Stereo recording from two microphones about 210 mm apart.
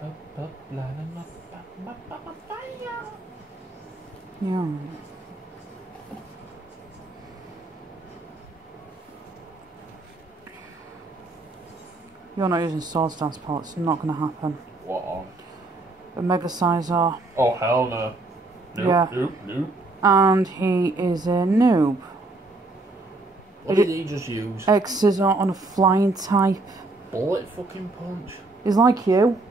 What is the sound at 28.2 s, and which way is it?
Speech, 15° right (ahead or behind).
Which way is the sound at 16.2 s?
20° right (ahead or behind).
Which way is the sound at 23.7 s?
15° right (ahead or behind).